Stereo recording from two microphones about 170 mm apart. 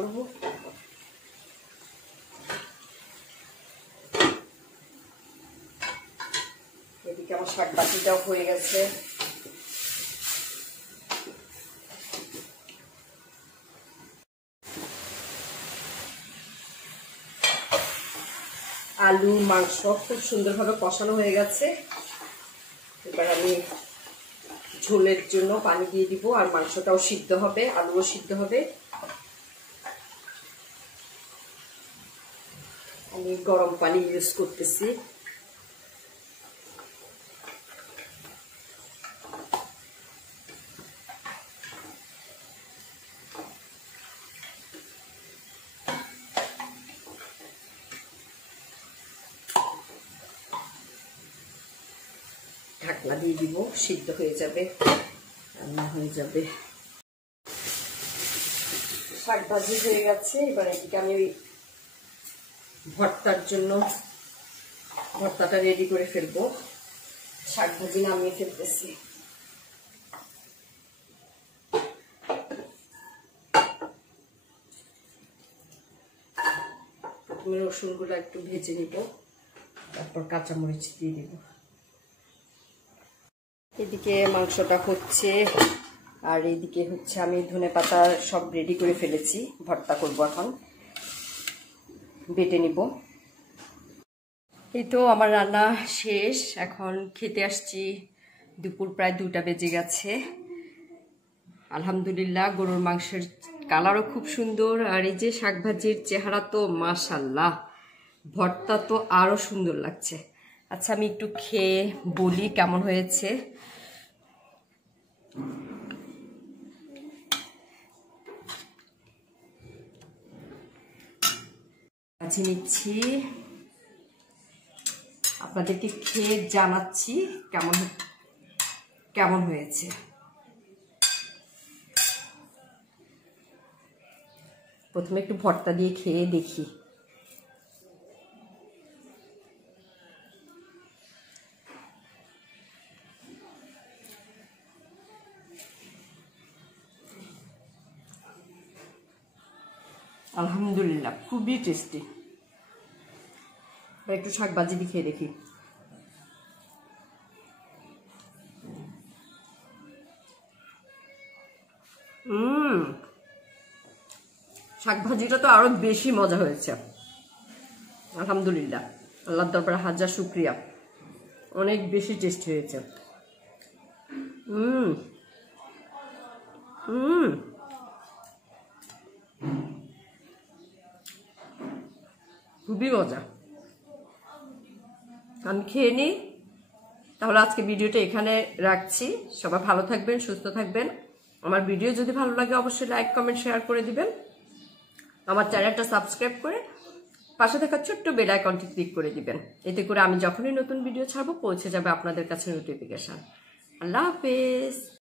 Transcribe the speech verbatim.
করবো। এদিকে আমার শাক বাটিটাও হয়ে গেছে। আলু মাংস খুব সুন্দরভাবে কষানো হয়ে গেছে। এবার আমি ঝোলের জন্য পানি দিয়ে দিব, আর মাংসটাও সিদ্ধ হবে, আলুও সিদ্ধ হবে। আমি গরম পানি ইউজ করতেছি। ঢাকনা দিয়ে দিব, সিদ্ধ হয়ে যাবে, রান্না হয়ে যাবে। শাক ভাজি হয়ে গেছে। এবার এদিকে আমি ওই ভর্তার জন্য ভর্তাটা রেডি করে ফেলবো। শাক ভাজি নামিয়ে ফেলতেছি। প্রথমে রসুনগুলো একটু ভেজে নিব, তারপর কাঁচামরিচ দিয়ে দিব। এদিকে মাংসটা হচ্ছে, আর এইদিকে হচ্ছে আমি ধনেপাতা সব রেডি করে ফেলেছি। ভর্তা করব, এখন বেটে নিব। এই তো আমার রান্না শেষ। এখন খেতে আসছি। দুপুর প্রায় দুটা বেজে গেছে। আলহামদুলিল্লাহ, গরুর মাংসের কালারও খুব সুন্দর, আর এই যে শাকভাজির চেহারা তো মাশাল্লাহ, ভর্তা তো আরও সুন্দর লাগছে। আচ্ছা, আমি একটু খেয়ে বলি কেমন হয়েছে। কাছে নিচ্ছি, আপনাদেরকে খেয়ে জানাচ্ছি কেমন কেমন হয়েছে। প্রথমে একটু ভর্তা দিয়ে খেয়ে দেখি। আলহামদুলিল্লাহ, খুবই টেস্টি। একটু শাক ভাজি দিয়ে খেয়ে দেখি। হুম শাক ভাজিটা তো আরো বেশি মজা হয়েছে। আলহামদুলিল্লাহ, আল্লাহর দরবারে হাজার শুকরিয়া, অনেক বেশি টেস্টি হয়েছে। হুম হুম খুবই মজা। আমি খেয়ে নিই, তাহলে আজকে ভিডিওটা এখানে রাখছি। সবাই ভালো থাকবেন, সুস্থ থাকবেন। আমার ভিডিও যদি ভালো লাগে অবশ্যই লাইক কমেন্ট শেয়ার করে দিবেন। আমার চ্যানেলটা সাবস্ক্রাইব করে পাশে থাকা ছোট্ট বেল আইকনটি ক্লিক করে দিবেন। এতে করে আমি যখনই নতুন ভিডিও ছাড়বো পৌঁছে যাবে আপনাদের কাছে নোটিফিকেশন। আল্লাহ হাফেজ।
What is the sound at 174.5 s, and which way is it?
Speech, 15° right (ahead or behind).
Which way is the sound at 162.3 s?
5° right (ahead or behind).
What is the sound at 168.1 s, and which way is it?
Speech, 5° right (ahead or behind).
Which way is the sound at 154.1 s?
25° right (ahead or behind).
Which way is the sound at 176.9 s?
5° right (ahead or behind).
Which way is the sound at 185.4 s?
10° right (ahead or behind).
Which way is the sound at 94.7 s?
Centre (ahead or behind).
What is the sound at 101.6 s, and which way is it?
A man's voice, centre (ahead or behind).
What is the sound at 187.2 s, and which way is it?
Speech, 10° right (ahead or behind).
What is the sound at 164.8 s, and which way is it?
Speech, 20° right (ahead or behind).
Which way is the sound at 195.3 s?
10° right (ahead or behind).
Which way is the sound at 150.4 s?
10° right (ahead or behind).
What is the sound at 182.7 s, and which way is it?
A man's voice, 5° right (ahead or behind).